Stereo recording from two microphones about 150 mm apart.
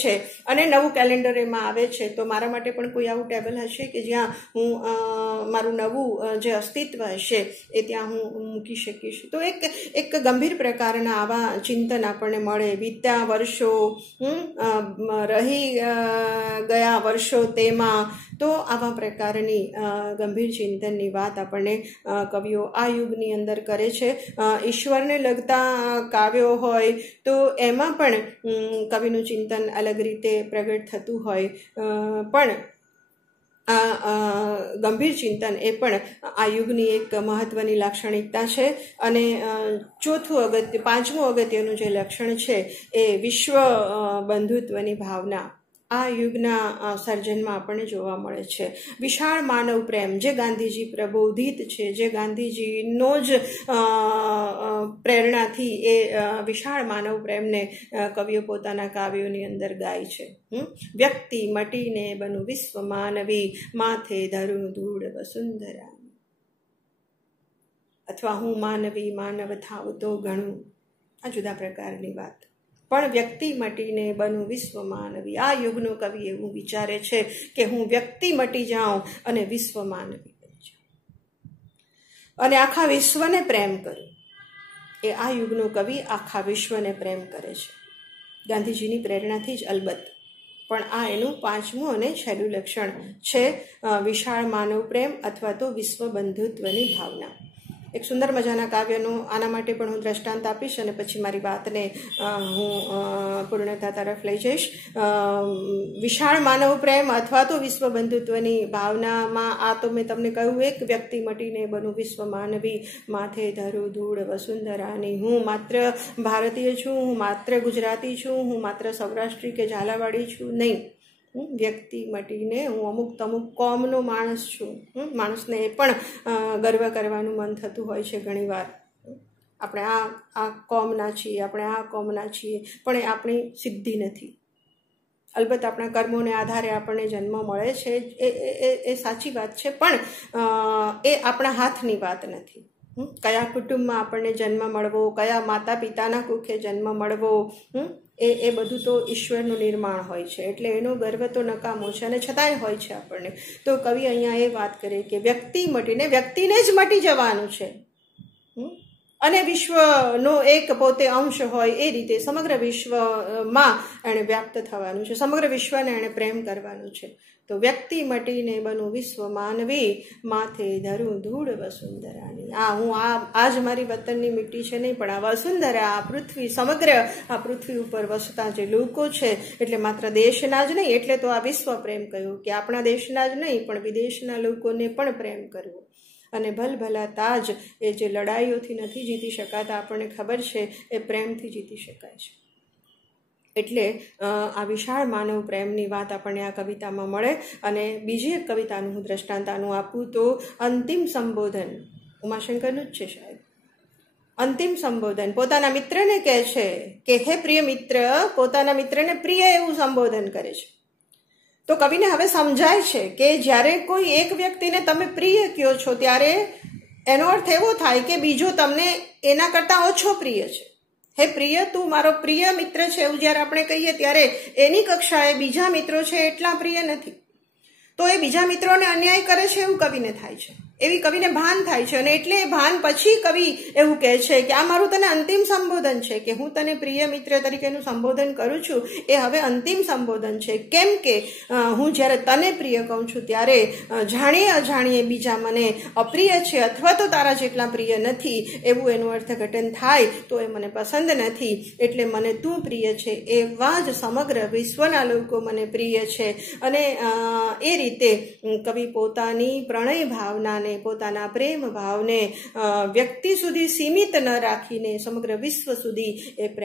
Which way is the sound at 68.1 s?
15° right (ahead or behind).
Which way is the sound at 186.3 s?
15° right (ahead or behind).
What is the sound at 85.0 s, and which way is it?
A woman's voice, 15° right (ahead or behind).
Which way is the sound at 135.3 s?
15° right (ahead or behind).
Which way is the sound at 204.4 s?
15° right (ahead or behind).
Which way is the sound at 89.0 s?
15° right (ahead or behind).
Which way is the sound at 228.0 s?
15° right (ahead or behind).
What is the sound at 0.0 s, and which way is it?
A woman's voice, 10° right (ahead or behind).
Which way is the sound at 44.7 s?
15° right (ahead or behind).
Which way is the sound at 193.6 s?
15° right (ahead or behind).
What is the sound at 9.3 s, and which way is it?
A woman's voice, 15° right (ahead or behind).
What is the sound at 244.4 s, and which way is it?
A woman's voice, 15° right (ahead or behind).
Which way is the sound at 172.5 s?
15° right (ahead or behind).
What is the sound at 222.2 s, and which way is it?
A woman's voice, 15° right (ahead or behind).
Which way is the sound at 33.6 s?
15° right (ahead or behind).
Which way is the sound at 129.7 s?
15° right (ahead or behind).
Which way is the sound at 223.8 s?
15° right (ahead or behind).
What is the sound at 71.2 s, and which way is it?
A woman's voice, 15° right (ahead or behind).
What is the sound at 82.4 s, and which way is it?
A woman's voice, 15° right (ahead or behind).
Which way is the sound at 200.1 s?
15° right (ahead or behind).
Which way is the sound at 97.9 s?
15° right (ahead or behind).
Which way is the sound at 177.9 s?
15° right (ahead or behind).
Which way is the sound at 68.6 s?
15° right (ahead or behind).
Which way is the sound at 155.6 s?
15° right (ahead or behind).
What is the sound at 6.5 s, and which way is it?
A woman's voice, 10° right (ahead or behind).